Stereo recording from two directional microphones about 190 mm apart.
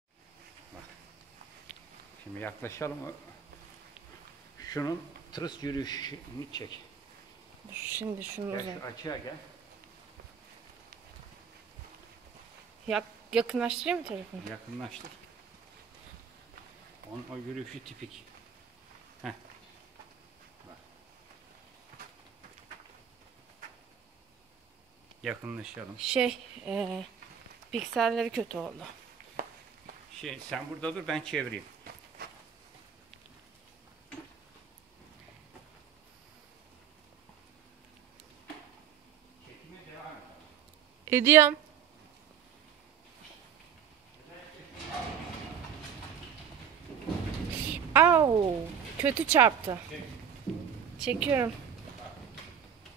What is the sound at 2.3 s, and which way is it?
Speech, 10° left (ahead or behind).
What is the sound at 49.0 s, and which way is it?
Speech, 10° right (ahead or behind).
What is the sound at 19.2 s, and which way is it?
Speech, centre (ahead or behind).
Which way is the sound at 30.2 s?
5° left (ahead or behind).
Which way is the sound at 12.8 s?
5° right (ahead or behind).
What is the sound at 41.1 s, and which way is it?
Speech, 15° right (ahead or behind).